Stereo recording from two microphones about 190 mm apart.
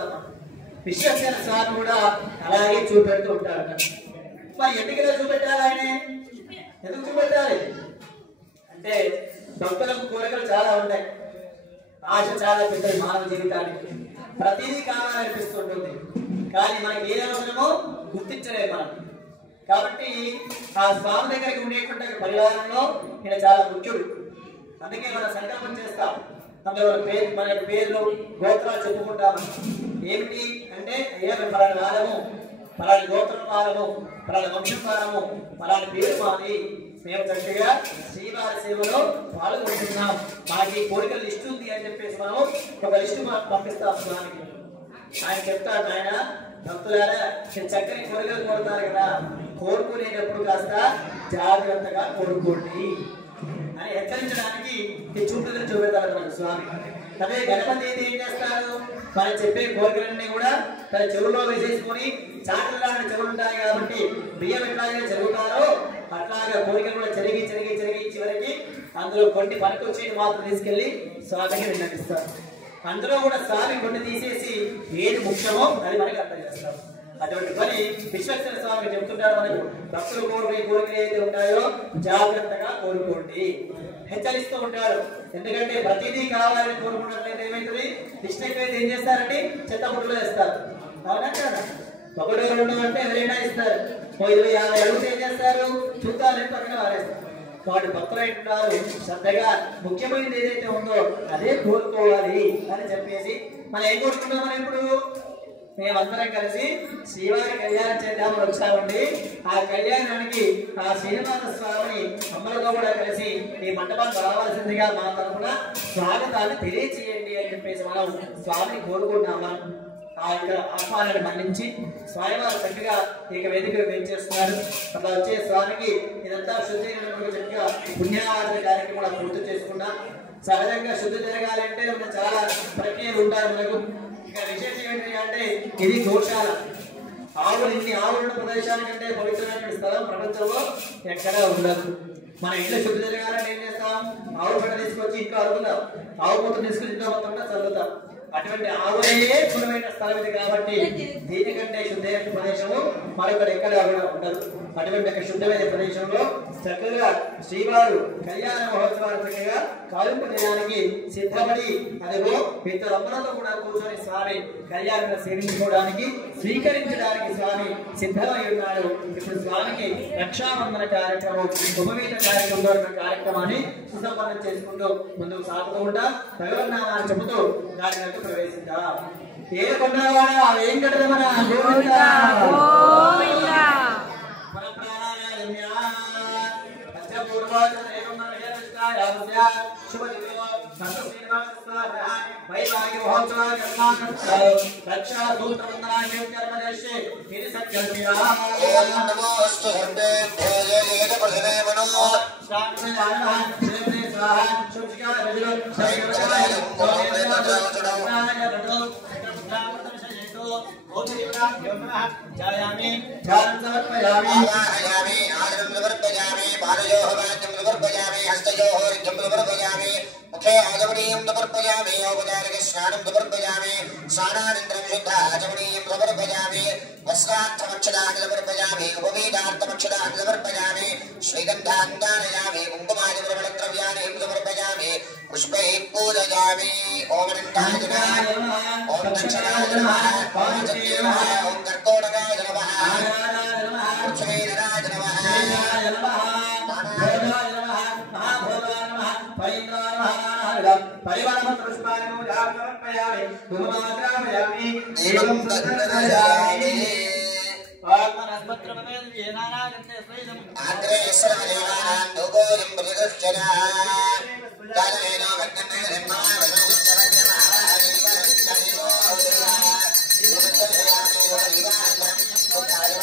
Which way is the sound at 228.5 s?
20° right (ahead or behind).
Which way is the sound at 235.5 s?
20° right (ahead or behind).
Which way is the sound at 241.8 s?
20° right (ahead or behind).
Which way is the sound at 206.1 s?
20° right (ahead or behind).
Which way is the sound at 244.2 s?
20° right (ahead or behind).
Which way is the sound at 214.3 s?
20° right (ahead or behind).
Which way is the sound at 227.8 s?
20° right (ahead or behind).